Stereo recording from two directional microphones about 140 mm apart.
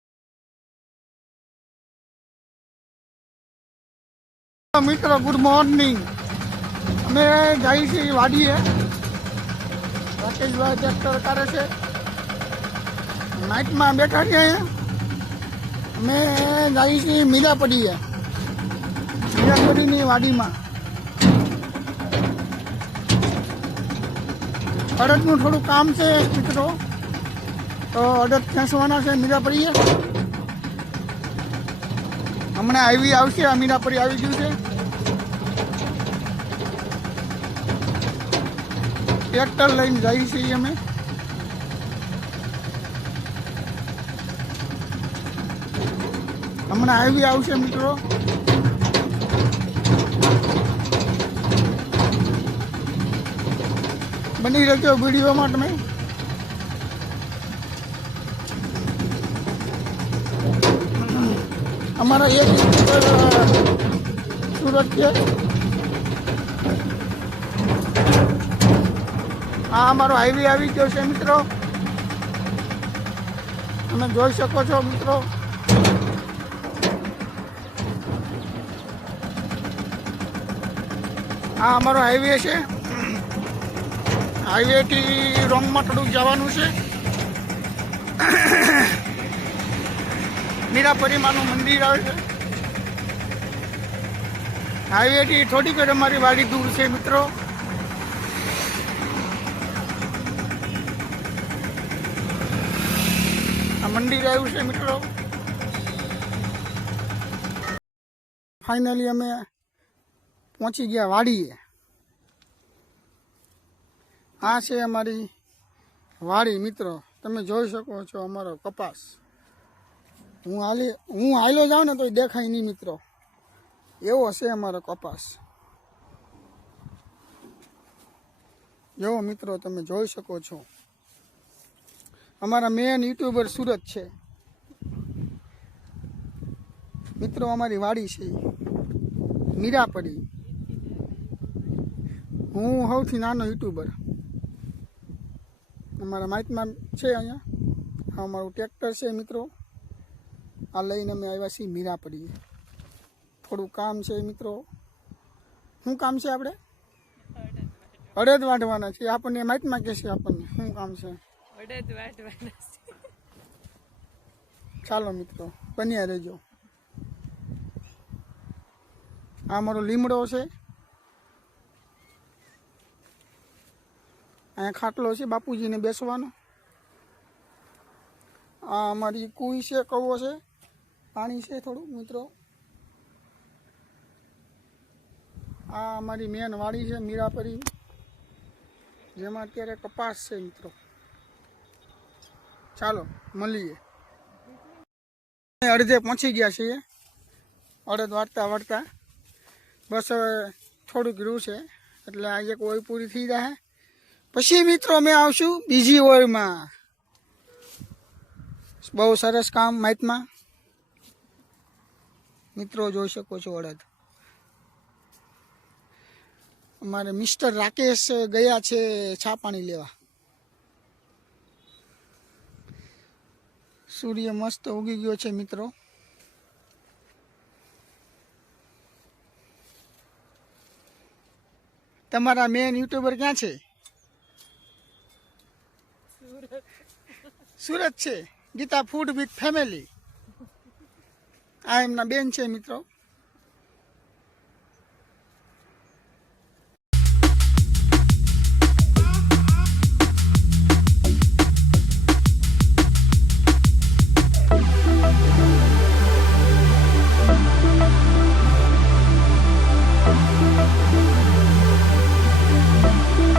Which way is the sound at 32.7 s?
Centre (ahead or behind).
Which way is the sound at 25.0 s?
10° left (ahead or behind).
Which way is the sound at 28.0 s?
20° left (ahead or behind).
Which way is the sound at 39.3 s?
10° left (ahead or behind).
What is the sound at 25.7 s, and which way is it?
Speech, 25° left (ahead or behind).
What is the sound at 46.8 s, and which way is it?
Speech, 20° left (ahead or behind).